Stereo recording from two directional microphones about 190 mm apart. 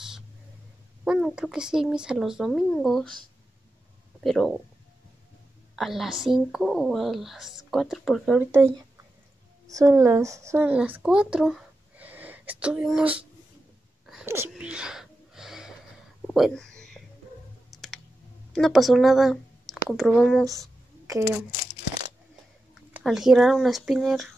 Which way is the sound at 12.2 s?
10° right (ahead or behind).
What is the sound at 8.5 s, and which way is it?
Speech, 15° right (ahead or behind).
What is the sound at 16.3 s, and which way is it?
Whispering, centre (ahead or behind).